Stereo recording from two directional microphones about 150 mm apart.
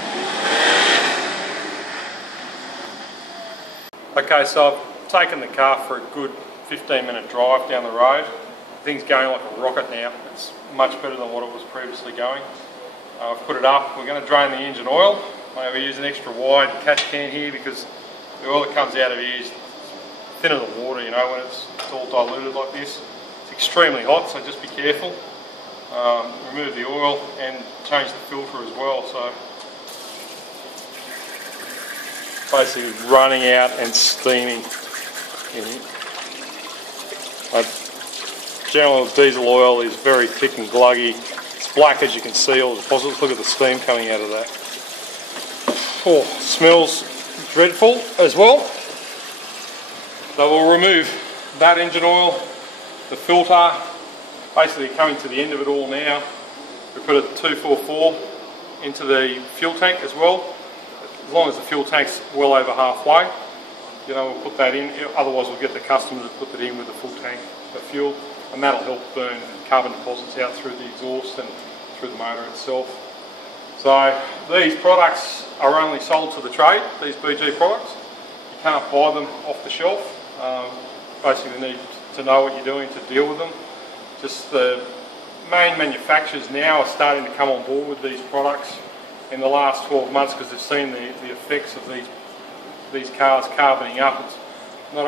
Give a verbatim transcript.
Okay, so I've taken the car for a good fifteen minute drive down the road. The thing's going like a rocket now. It's much better than what it was previously going. Uh, I've put it up. We're going to drain the engine oil. Maybe use an extra wide catch can here because the oil that comes out of here is thinner than water, you know, when it's, it's all diluted like this. It's extremely hot, so just be careful. Um, remove the oil and change the filter as well. So basically running out and steaming. Uh, general diesel oil is very thick and gluggy. It's black, as you can see, all the deposits. Look at the steam coming out of that. Oh, smells dreadful as well. So we'll remove that engine oil, the filter, basically coming to the end of it all now. We put a two forty-four into the fuel tank as well. As long as the fuel tank's well over halfway, you know, we'll put that in. Otherwise we'll get the customer to put it in with the full tank of fuel, and that'll help burn carbon deposits out through the exhaust and through the motor itself. So these products are only sold to the trade, these B G products. You can't buy them off the shelf. Um, basically you need to know what you're doing to deal with them. Just the main manufacturers now are starting to come on board with these products in the last twelve months because they've seen the, the effects of these, these cars carboning up. It's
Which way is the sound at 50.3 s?
55° left (ahead or behind).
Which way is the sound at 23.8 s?
10° left (ahead or behind).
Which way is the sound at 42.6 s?
30° left (ahead or behind).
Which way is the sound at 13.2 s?
10° left (ahead or behind).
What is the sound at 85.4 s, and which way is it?
Speech, 10° left (ahead or behind).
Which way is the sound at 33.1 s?
35° left (ahead or behind).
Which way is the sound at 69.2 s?
10° left (ahead or behind).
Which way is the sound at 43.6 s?
45° left (ahead or behind).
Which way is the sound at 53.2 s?
50° left (ahead or behind).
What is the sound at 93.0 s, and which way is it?
Speech, 10° left (ahead or behind).